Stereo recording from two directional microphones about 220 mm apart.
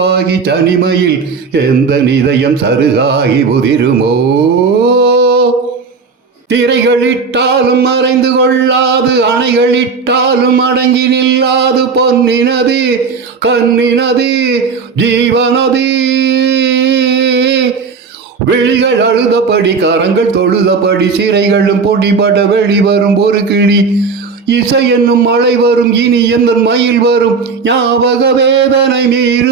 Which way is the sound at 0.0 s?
45° right (ahead or behind).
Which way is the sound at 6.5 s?
50° right (ahead or behind).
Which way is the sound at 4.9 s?
50° right (ahead or behind).